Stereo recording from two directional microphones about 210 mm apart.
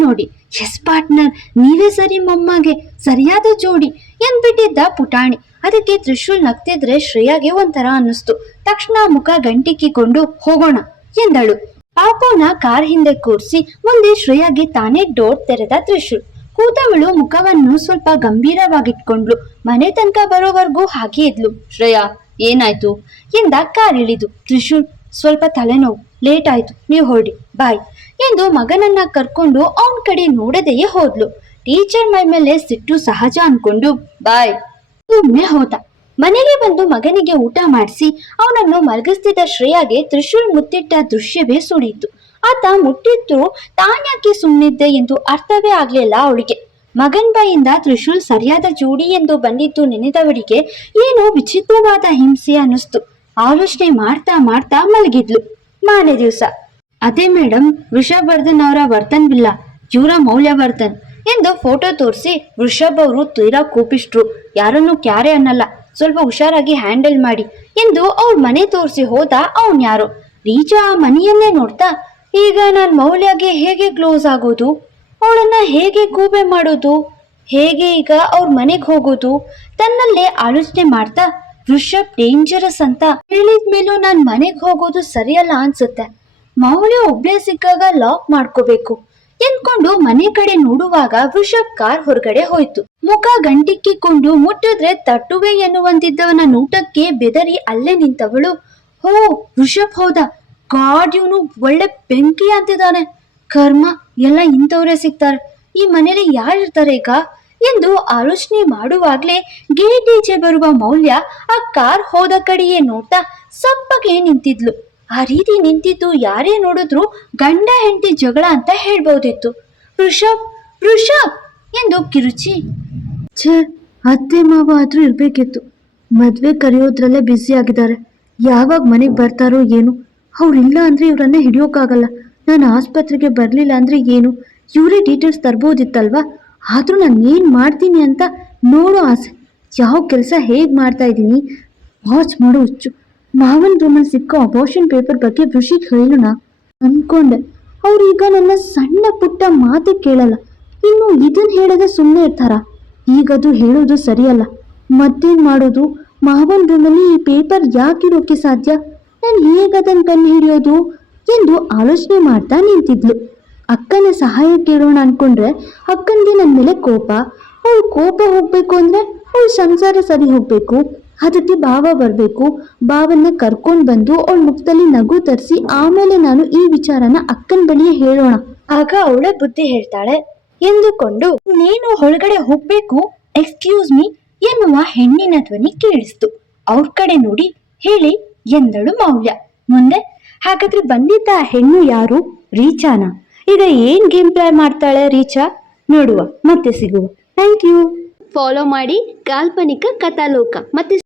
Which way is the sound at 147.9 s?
10° left (ahead or behind).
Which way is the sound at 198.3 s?
Centre (ahead or behind).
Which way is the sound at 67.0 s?
Centre (ahead or behind).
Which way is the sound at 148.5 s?
10° right (ahead or behind).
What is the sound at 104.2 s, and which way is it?
Speech, 5° left (ahead or behind).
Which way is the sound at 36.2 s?
Centre (ahead or behind).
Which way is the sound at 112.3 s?
5° left (ahead or behind).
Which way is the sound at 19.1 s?
Centre (ahead or behind).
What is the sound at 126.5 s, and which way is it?
Speech, 20° left (ahead or behind).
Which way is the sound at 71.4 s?
5° right (ahead or behind).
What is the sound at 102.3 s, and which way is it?
Speech, 5° left (ahead or behind).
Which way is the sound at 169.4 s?
5° right (ahead or behind).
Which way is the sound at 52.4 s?
5° left (ahead or behind).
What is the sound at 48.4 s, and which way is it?
Speech, centre (ahead or behind).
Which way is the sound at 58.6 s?
5° left (ahead or behind).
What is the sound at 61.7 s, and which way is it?
A woman's voice, 35° right (ahead or behind).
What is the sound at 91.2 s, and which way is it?
Speech, centre (ahead or behind).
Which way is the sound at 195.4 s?
Centre (ahead or behind).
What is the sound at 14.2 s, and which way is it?
A woman's voice, 5° right (ahead or behind).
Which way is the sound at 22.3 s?
Centre (ahead or behind).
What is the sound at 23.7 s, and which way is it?
Speech, centre (ahead or behind).